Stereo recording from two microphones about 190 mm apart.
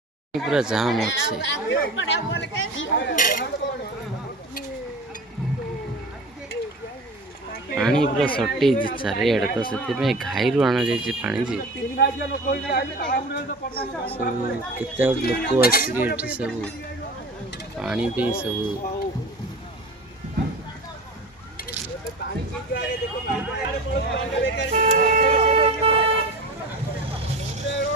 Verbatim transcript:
पूरा जाम अच्छे पानी पूरा सटे चारिआडे तो से घाई रू आना जाए पानी जी सब केते लोक आसिक सब पानी भी सब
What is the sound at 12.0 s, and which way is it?
A man's voice, 55° left (ahead or behind).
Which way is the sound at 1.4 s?
70° left (ahead or behind).